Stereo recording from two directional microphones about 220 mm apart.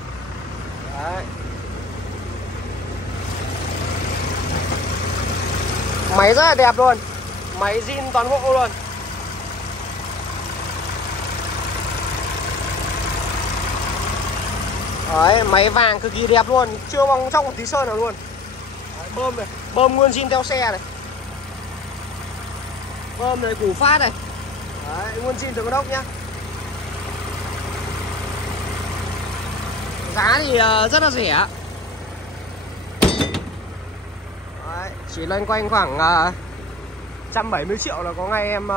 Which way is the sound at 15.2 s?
25° left (ahead or behind).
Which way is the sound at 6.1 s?
15° left (ahead or behind).